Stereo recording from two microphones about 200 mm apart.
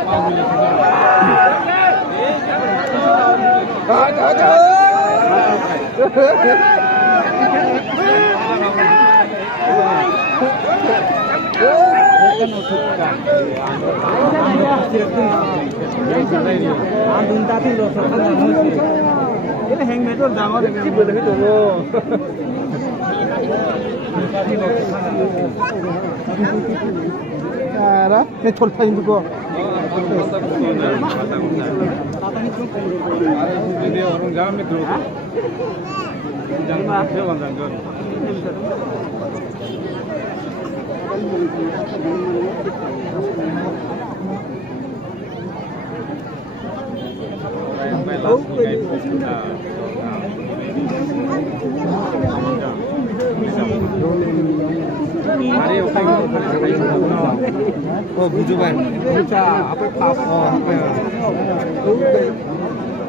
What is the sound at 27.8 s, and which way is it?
A woman's voice, 45° right (ahead or behind).